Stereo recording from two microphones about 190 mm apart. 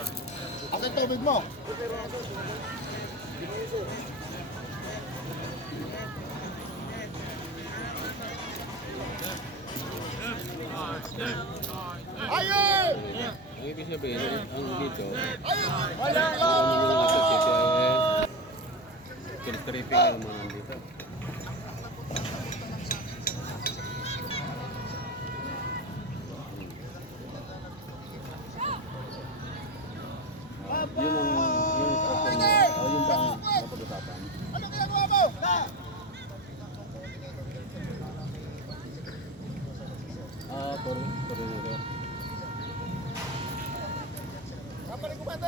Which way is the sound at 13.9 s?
60° left (ahead or behind).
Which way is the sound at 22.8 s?
50° left (ahead or behind).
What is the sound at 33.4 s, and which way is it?
Vehicle, 55° left (ahead or behind).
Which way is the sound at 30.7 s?
50° left (ahead or behind).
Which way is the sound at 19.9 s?
60° left (ahead or behind).